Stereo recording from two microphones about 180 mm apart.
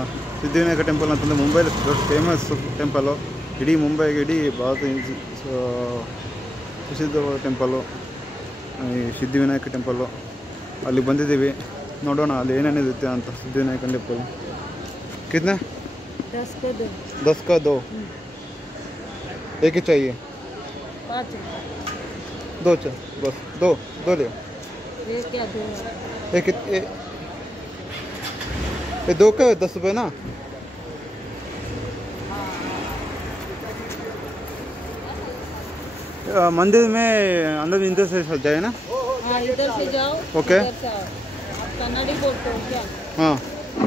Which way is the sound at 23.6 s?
5° right (ahead or behind).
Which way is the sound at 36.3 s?
15° right (ahead or behind).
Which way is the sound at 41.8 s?
35° left (ahead or behind).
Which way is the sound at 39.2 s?
40° left (ahead or behind).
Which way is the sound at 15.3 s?
5° left (ahead or behind).